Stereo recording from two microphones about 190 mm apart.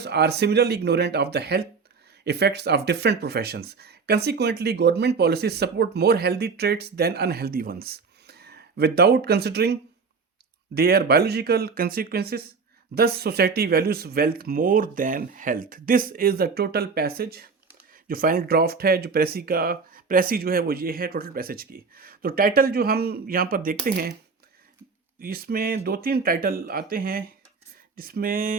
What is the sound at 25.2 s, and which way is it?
Speech, 50° right (ahead or behind).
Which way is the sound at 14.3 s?
50° right (ahead or behind).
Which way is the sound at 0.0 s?
60° right (ahead or behind).